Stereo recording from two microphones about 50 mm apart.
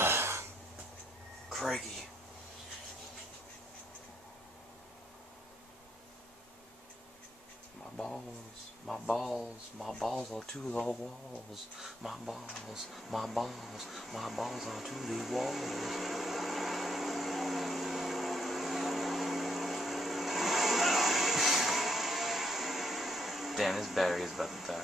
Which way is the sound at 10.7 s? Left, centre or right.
Left.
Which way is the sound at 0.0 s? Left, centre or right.
Right.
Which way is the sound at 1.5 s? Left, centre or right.
Centre.